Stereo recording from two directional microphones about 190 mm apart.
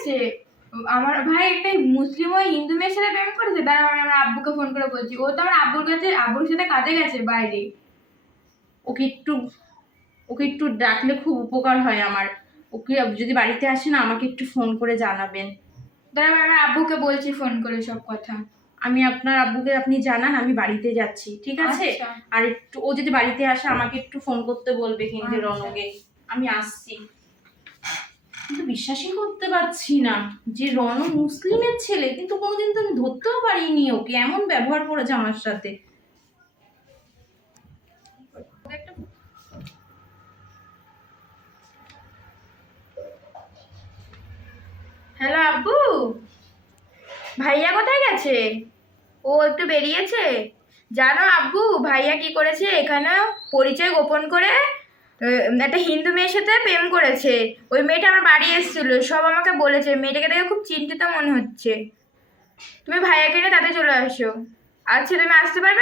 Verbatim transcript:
সে আমার ভাই একটা মুসলিম ওই হিন্দু মেয়ের সাথে প্রেম করেছে, তারা আমি আমার আব্বুকে ফোন করে বলছি। ও তো আমার আব্বুর কাছে আব্বুর সাথে কাজে গেছে বাইরে। ওকে একটু ওকে একটু ডাকলে খুব উপকার হয় আমার। ওকে যদি বাড়িতে আসে না আমাকে একটু ফোন করে জানাবেন। তারা আমি আমার আব্বুকে বলছি ফোন করে সব কথা। আমি আপনার আব্বুকে আপনি জানান আমি বাড়িতে যাচ্ছি, ঠিক আছে? আর একটু ও যদি বাড়িতে আসে আমাকে একটু ফোন করতে বলবে কিন্তু রনকে। আমি আসছি। কিন্তু বিশ্বাসই করতে পারছি না যে রণ মুসলিমের ছেলে, কিন্তু কোনোদিন তো আমি ধরতেও পারিনি ওকে এমন ব্যবহার করেছে আমার সাথে। হ্যালো আব্বু, ভাইয়া কোথায় গেছে? ও একটু বেরিয়েছে। জানো আব্বু ভাইয়া কি করেছে, এখানে পরিচয় গোপন করে একটা হিন্দু মেয়ের সাথে প্রেম করেছে। ওই মেয়েটা আমার বাড়ি এসেছিল, সব আমাকে বলেছে। মেয়েটাকে দেখে খুব চিন্তিত মনে হচ্ছে। তুমি ভাইয়াকে নিয়ে তাতে চলে আসো। আচ্ছা তুমি আসতে পারবে?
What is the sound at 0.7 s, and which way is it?
A woman's voice, 20° left (ahead or behind).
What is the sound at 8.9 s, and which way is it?
A woman's voice, 10° right (ahead or behind).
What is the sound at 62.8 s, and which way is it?
A woman's voice, 5° left (ahead or behind).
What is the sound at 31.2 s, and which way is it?
A woman's voice, 10° left (ahead or behind).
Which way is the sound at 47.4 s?
5° left (ahead or behind).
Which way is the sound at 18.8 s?
5° right (ahead or behind).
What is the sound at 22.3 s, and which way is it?
A woman's voice, centre (ahead or behind).